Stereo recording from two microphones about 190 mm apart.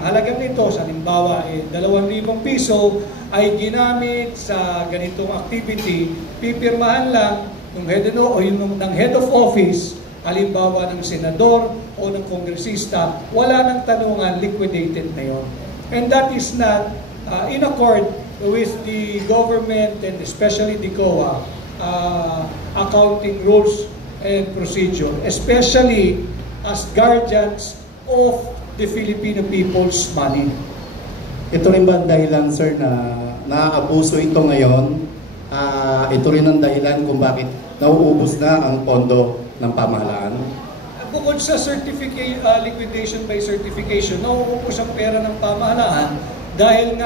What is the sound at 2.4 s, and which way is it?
Speech, 70° left (ahead or behind).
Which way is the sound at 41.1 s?
70° left (ahead or behind).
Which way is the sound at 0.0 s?
70° left (ahead or behind).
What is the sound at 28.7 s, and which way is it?
A man's voice, 70° left (ahead or behind).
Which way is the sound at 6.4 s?
70° left (ahead or behind).